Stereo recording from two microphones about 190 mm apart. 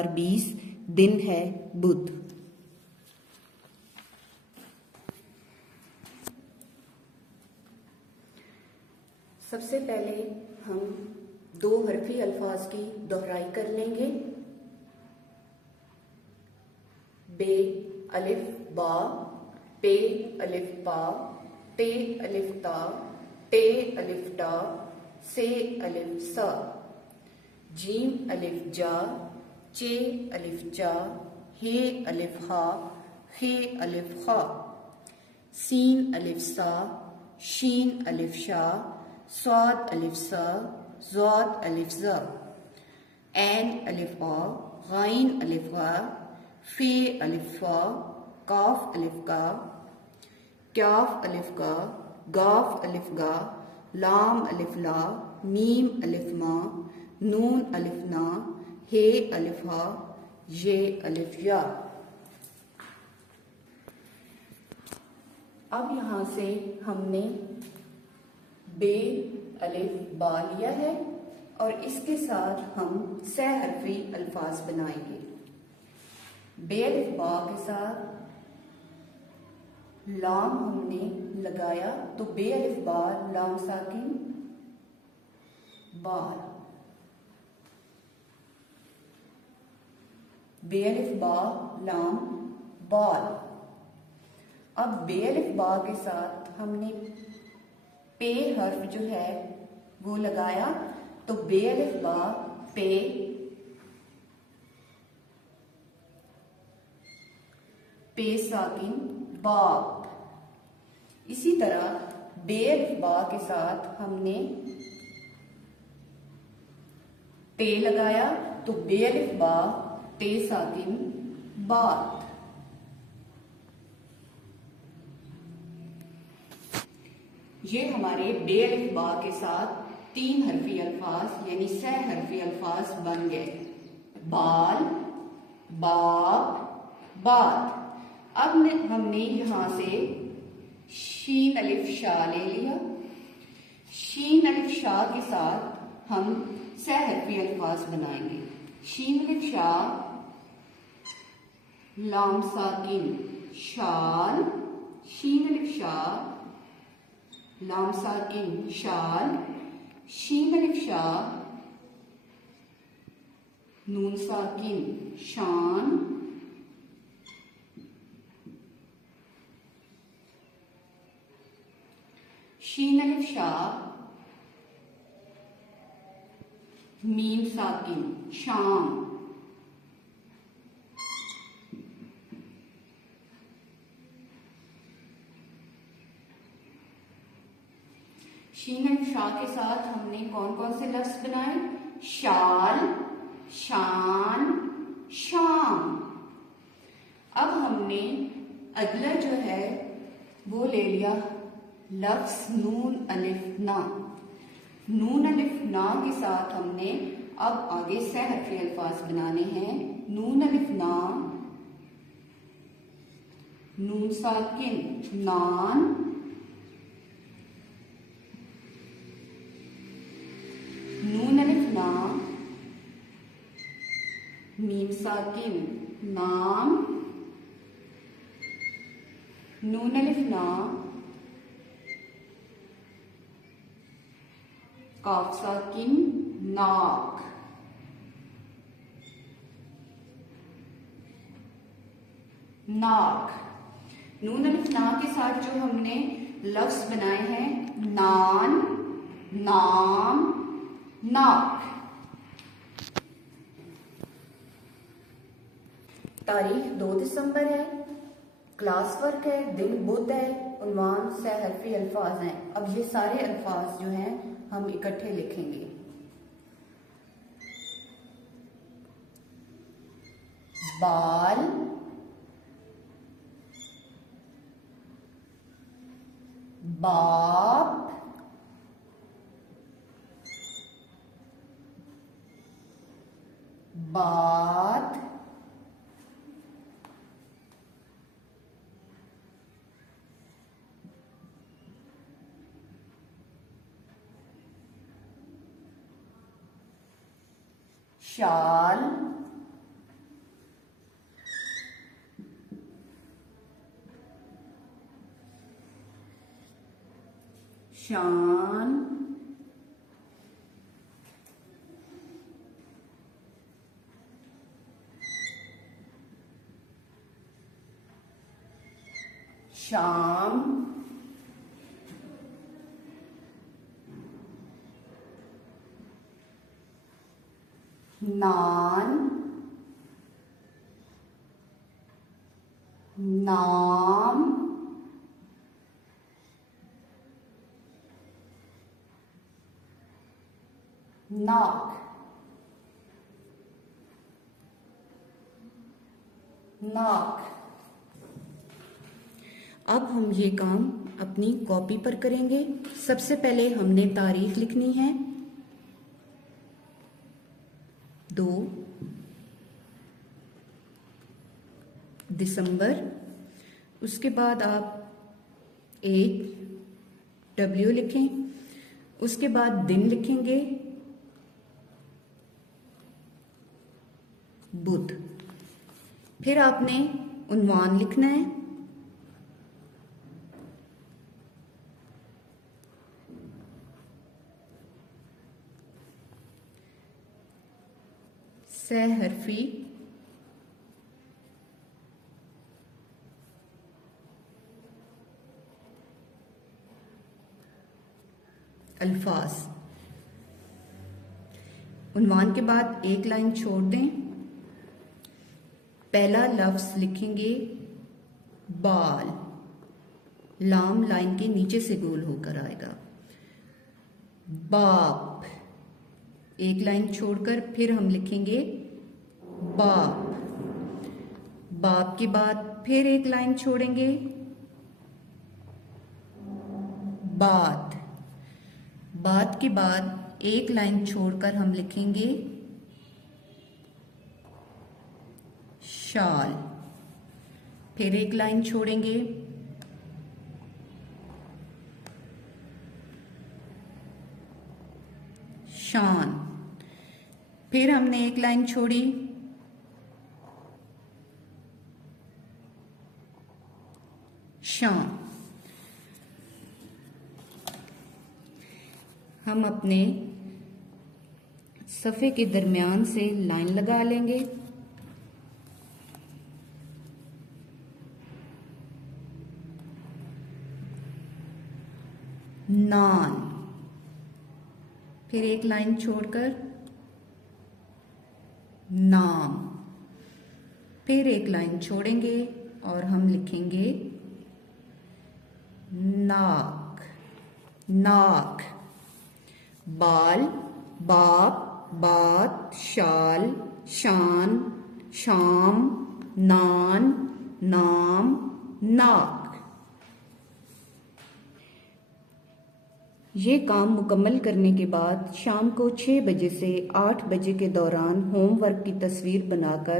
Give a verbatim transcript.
बीस, दिन है बुध। सबसे पहले हम दो हरफी अल्फाज की दोहराई कर लेंगे। बे अलिफ बा, पे अलिफ पा, टे अलिफ ता, टे अलिफ टा, से अलिफ सा, जीम अलिफ जा, चे अलिफ चा, हे अलिफ हा, हे अलिफ खा, सीन अलिफ सा, शीन अलिफ शा, स्वाद अलिफ सा, ज़ाद अलिफ ज़ा, ऐन अलिफ आ, गाइन अलिफ गा, फे अलिफ फा, काफ अलिफ का, क्याफ अलिफ का, गाफ अलिफ गा, लाम अलिफ ला, मीम अलिफ मा, नून अलिफ ना, हे अलिफ हा, ये अलिफ या। अब यहां से हमने बे अलिफ बा लिया है और इसके साथ हम सह हरफी अल्फाज बनाएंगे। बे अलिफ बा के साथ लाम हमने लगाया तो बे अलिफ बा लाम साकिन बार, बे अलिफ बा लाम बाल। अब बे अलिफ बा के साथ हमने पे हर्फ जो है वो लगाया तो बे अलिफ बा पे, पे साकिन बाप। इसी तरह बे अलिफ बा के साथ हमने ते लगाया तो बे अलिफ बा ते साकिन बात। ये हमारे बे अलिफ बा के साथ तीन हरफी अल्फाज यानी सह हरफी अल्फाज बन गए, बाल, बाप, बात। अब हमने यहां से शीन अलिफ शाह ले लिया। शीन अलिफ शाह के साथ हम सह हरफी अल्फाज बनाएंगे। शीन अलिफ शाह लाम साकिन शाल, शीन अलिफ शाह लाम साकिन शाल, शीन अलिफ शाह नून साकिन शान, शीन अलिफ शाह मीम साकिन शाम, शीन अलिफ शाह के साथ हमने कौन कौन से लफ्ज बनाए? शाल, शान, शाम। अब हमने अगला जो है वो ले लिया लफ्ज नून अलिफ ना। नून अलिफ ना के साथ हमने अब आगे सह हरफी अल्फाज बनाने हैं। नून अलिफ ना, नून साकिन नान, नून अलिफ ना, मीम साकिन नाम, नून अलिफ ना, काफ साकिन नाक, नाक। नून अलिफ ना के साथ जो हमने लफ्ज बनाए हैं नान, नाम, नाक। तारीख दो दिसंबर है, क्लास वर्क है, दिन बुध है, उन्वान सह हरफी अल्फाज हैं। अब ये सारे अल्फाज जो हैं हम इकट्ठे लिखेंगे। ball, bob, bath, shawl, Sean, Sham, Nan, Nam, knock, knock। अब हम ये काम अपनी कॉपी पर करेंगे। सबसे पहले हमने तारीख लिखनी है, दो दिसंबर। उसके बाद आप एक डब्ल्यू लिखें, उसके बाद दिन लिखेंगे बुध। फिर आपने उन्वान लिखना है, सहरफी अल्फाज। उन्वान के बाद एक लाइन छोड़ दें, पहला लफ्ज लिखेंगे बाल, लाम लाइन के नीचे से गोल होकर आएगा। बाप, एक लाइन छोड़कर फिर हम लिखेंगे बाप। बाप के बाद फिर एक लाइन छोड़ेंगे बात। बात के बाद एक लाइन छोड़कर हम लिखेंगे शाल। फिर एक लाइन छोड़ेंगे शान। फिर हमने एक लाइन छोड़ी शान। हम अपने सफ़े के दरमियान से लाइन लगा लेंगे। नान, फिर एक लाइन छोड़कर नाम। फिर एक लाइन छोड़ेंगे और हम लिखेंगे नाक। नाक, बाल, बाप, बात, शाल, शान, शाम, नान, नाम, नाक। ये काम मुकम्मल करने के बाद शाम को छह बजे से आठ बजे के दौरान होमवर्क की तस्वीर बनाकर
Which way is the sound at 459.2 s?
60° left (ahead or behind).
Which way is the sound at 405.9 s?
80° left.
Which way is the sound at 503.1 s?
50° left (ahead or behind).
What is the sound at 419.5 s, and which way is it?
Speech, 75° left (ahead or behind).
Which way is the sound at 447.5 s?
70° left (ahead or behind).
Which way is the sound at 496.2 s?
65° left (ahead or behind).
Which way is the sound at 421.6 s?
75° left (ahead or behind).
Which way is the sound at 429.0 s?
70° left (ahead or behind).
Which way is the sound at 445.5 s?
80° left.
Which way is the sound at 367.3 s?
75° left (ahead or behind).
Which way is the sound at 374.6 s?
75° left (ahead or behind).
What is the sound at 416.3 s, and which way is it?
A woman's voice, 80° left.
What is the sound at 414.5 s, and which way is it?
Speech, 70° left (ahead or behind).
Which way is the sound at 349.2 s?
60° left (ahead or behind).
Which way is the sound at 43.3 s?
65° left (ahead or behind).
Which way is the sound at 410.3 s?
75° left (ahead or behind).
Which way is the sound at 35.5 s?
70° left (ahead or behind).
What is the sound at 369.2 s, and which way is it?
A woman's voice, 75° left (ahead or behind).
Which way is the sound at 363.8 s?
70° left (ahead or behind).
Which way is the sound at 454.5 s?
70° left (ahead or behind).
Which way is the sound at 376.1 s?
80° left.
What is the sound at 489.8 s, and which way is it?
A woman's voice, 60° left (ahead or behind).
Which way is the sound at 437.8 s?
70° left (ahead or behind).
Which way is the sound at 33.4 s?
70° left (ahead or behind).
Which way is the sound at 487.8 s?
70° left (ahead or behind).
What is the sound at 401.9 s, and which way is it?
A woman's voice, 70° left (ahead or behind).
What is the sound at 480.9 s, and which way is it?
A woman's voice, 70° left (ahead or behind).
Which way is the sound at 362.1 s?
70° left (ahead or behind).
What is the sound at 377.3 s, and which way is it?
A woman's voice, 75° left (ahead or behind).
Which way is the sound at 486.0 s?
70° left (ahead or behind).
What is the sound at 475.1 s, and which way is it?
A woman's voice, 70° left (ahead or behind).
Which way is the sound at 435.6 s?
70° left (ahead or behind).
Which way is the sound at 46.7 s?
65° left (ahead or behind).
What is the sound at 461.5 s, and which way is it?
A woman's voice, 50° left (ahead or behind).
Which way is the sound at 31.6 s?
75° left (ahead or behind).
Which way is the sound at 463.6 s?
45° left (ahead or behind).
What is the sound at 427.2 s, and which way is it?
Music, 70° left (ahead or behind).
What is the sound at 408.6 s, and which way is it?
A woman's voice, 75° left (ahead or behind).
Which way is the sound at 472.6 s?
70° left (ahead or behind).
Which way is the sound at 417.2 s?
75° left (ahead or behind).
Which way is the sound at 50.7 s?
55° left (ahead or behind).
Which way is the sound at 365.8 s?
85° left.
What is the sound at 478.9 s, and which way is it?
A woman's voice, 75° left (ahead or behind).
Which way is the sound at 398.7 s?
80° left.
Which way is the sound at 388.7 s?
80° left.